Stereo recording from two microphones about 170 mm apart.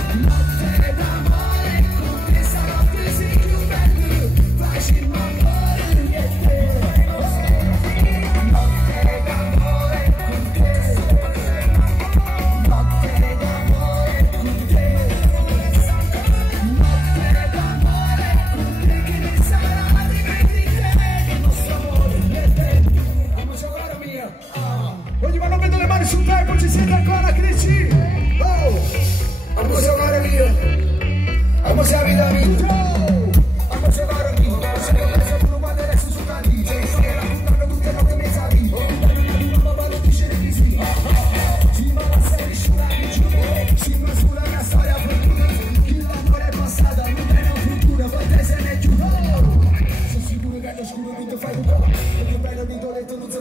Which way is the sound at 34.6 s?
Centre (ahead or behind).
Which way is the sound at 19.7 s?
65° left (ahead or behind).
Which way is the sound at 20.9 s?
50° left (ahead or behind).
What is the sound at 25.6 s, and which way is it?
Music, 50° left (ahead or behind).